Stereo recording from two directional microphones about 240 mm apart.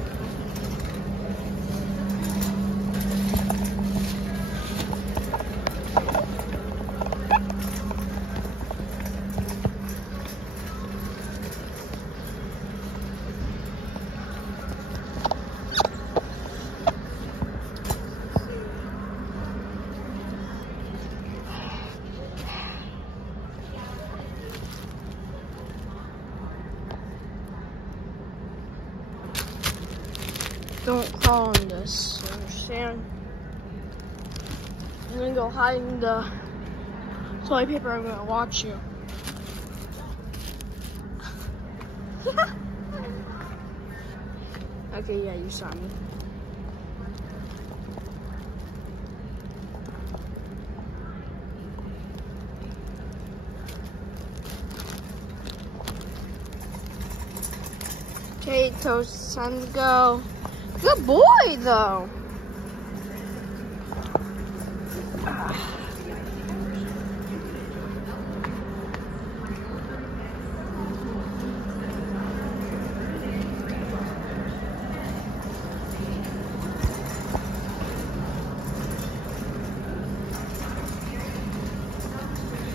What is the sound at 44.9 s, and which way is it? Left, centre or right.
Speech, centre.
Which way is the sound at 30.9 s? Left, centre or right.
Centre.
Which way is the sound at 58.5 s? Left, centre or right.
Centre.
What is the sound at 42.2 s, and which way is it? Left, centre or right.
Speech, centre.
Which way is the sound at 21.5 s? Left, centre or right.
Centre.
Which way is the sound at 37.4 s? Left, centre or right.
Centre.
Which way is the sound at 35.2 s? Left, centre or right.
Centre.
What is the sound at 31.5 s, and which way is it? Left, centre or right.
A woman's voice, centre.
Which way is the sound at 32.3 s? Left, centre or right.
Centre.